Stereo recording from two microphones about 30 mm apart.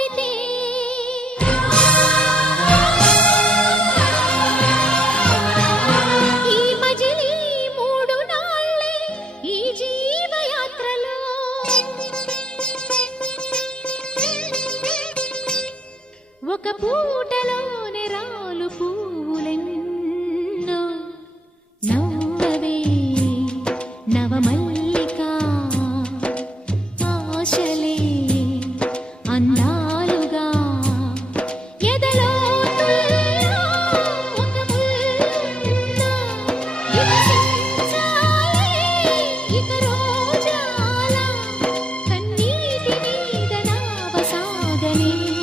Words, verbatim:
ఒక పూటలోనే రాలు పువ్వులెన్నో నవ్వవే నవమల్లిక ఆశలే అందాలుగా ఎదలో ఒక ముల్ల వికసించాలే ఇక రోజాల కన్నీటి మీద నావ సాగలే.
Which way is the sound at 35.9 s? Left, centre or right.
Left.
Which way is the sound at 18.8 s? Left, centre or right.
Left.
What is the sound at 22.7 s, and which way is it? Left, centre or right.
Music, left.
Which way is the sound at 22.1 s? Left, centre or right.
Left.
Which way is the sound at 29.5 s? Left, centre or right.
Left.